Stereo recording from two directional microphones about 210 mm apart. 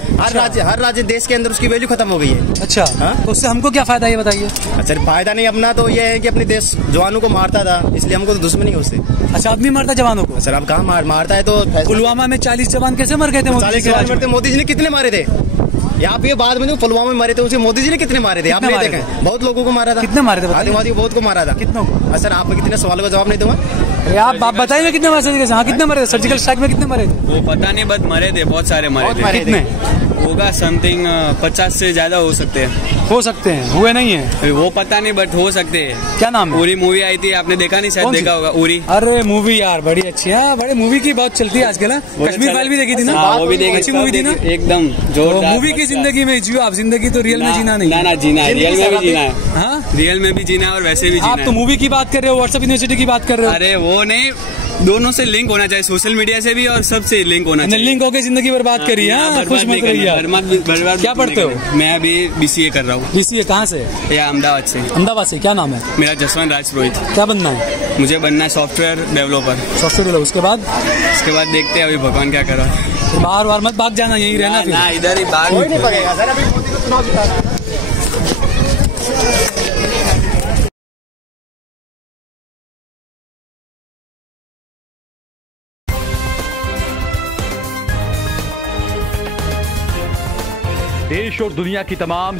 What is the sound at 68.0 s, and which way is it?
Speech, 45° left (ahead or behind).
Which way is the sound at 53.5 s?
50° left (ahead or behind).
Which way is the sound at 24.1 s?
5° left (ahead or behind).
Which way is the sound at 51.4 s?
30° left (ahead or behind).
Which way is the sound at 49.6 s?
45° left (ahead or behind).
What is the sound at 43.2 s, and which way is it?
A man's voice, 40° left (ahead or behind).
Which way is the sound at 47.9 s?
30° left (ahead or behind).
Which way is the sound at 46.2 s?
50° left (ahead or behind).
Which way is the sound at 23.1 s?
50° left (ahead or behind).